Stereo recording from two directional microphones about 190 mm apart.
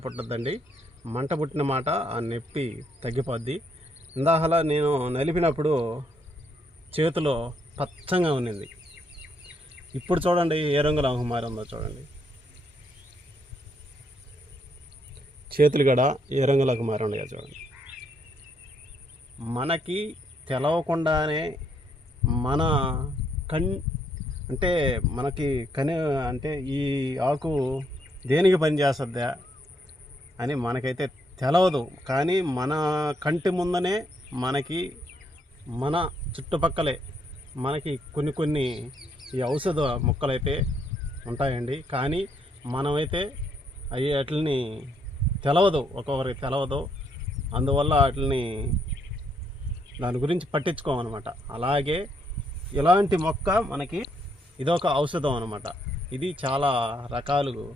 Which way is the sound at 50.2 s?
25° right (ahead or behind).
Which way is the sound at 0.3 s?
30° right (ahead or behind).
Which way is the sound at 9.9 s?
30° right (ahead or behind).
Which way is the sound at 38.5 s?
30° right (ahead or behind).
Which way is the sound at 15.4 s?
50° right (ahead or behind).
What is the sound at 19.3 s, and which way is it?
A man's voice, 30° right (ahead or behind).